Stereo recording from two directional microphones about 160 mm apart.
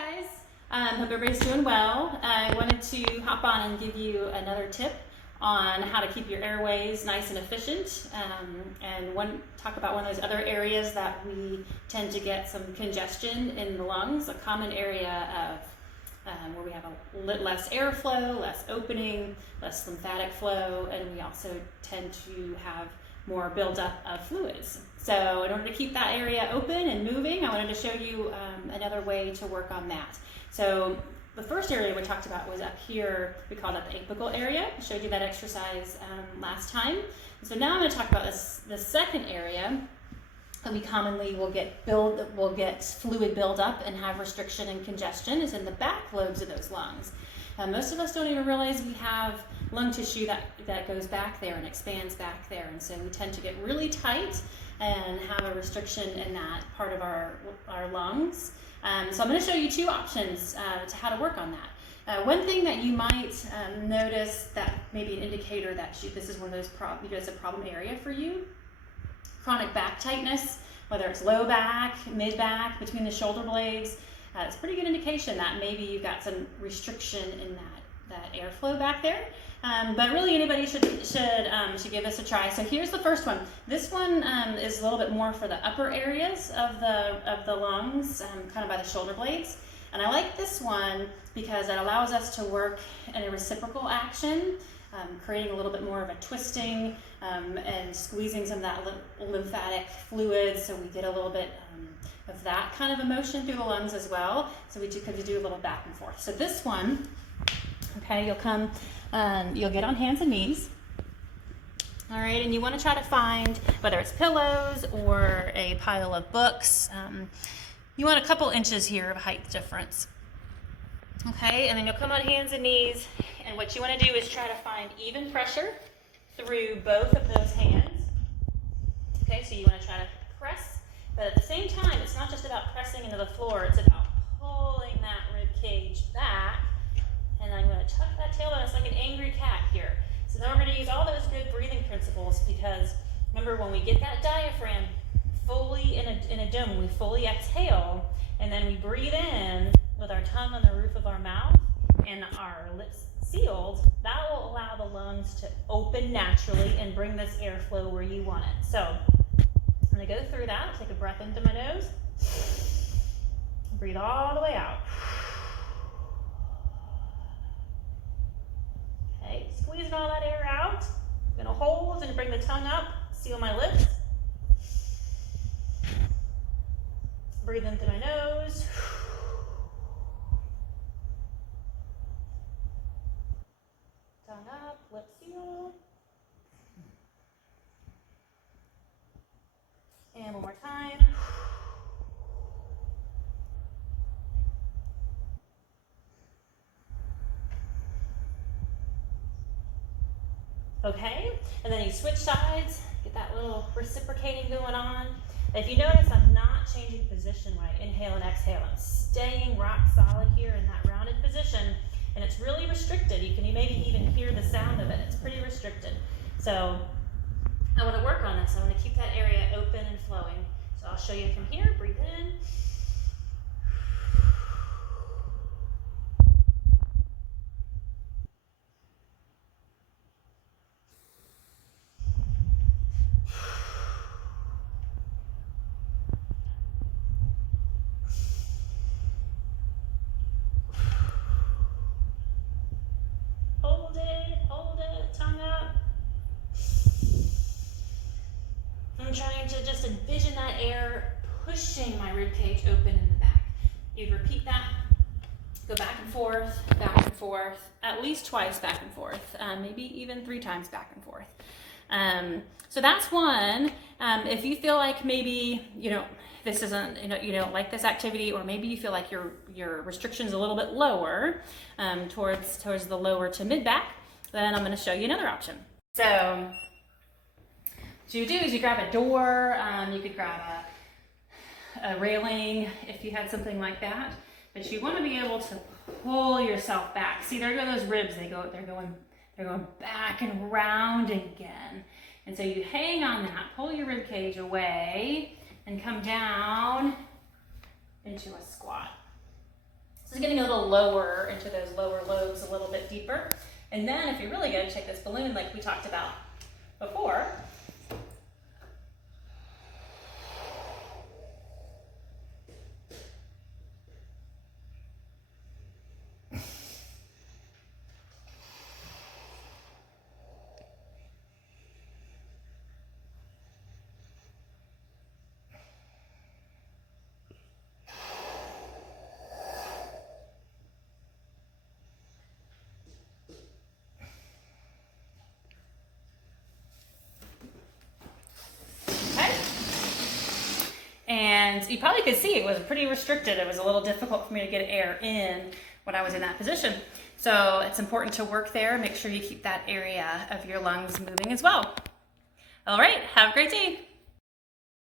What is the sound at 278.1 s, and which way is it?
A woman's voice, centre (ahead or behind).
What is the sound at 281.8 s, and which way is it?
A woman's voice, centre (ahead or behind).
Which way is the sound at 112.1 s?
5° left (ahead or behind).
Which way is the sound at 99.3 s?
15° left (ahead or behind).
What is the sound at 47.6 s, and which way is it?
A woman's voice, 10° left (ahead or behind).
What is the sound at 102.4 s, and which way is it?
A woman's voice, 10° left (ahead or behind).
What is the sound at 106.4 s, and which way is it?
A woman's voice, 10° left (ahead or behind).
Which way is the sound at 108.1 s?
10° left (ahead or behind).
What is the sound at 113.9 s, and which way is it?
A woman's voice, 5° right (ahead or behind).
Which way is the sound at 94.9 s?
10° left (ahead or behind).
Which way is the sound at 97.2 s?
10° left (ahead or behind).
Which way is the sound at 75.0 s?
10° left (ahead or behind).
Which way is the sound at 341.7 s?
10° right (ahead or behind).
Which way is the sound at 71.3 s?
10° left (ahead or behind).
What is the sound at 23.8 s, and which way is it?
A woman's voice, 10° left (ahead or behind).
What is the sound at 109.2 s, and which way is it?
A woman's voice, 35° right (ahead or behind).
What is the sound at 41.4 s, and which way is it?
A woman's voice, 10° left (ahead or behind).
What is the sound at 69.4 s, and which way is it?
A woman's voice, 10° left (ahead or behind).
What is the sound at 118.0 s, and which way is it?
A woman's voice, 15° left (ahead or behind).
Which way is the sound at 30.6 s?
10° left (ahead or behind).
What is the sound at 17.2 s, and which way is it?
A woman's voice, 10° left (ahead or behind).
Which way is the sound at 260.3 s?
Centre (ahead or behind).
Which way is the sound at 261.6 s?
Centre (ahead or behind).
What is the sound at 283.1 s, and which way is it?
A woman's voice, centre (ahead or behind).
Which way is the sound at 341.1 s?
Centre (ahead or behind).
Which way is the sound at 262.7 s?
Centre (ahead or behind).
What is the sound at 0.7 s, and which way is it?
A woman's voice, 10° left (ahead or behind).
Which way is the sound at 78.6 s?
10° left (ahead or behind).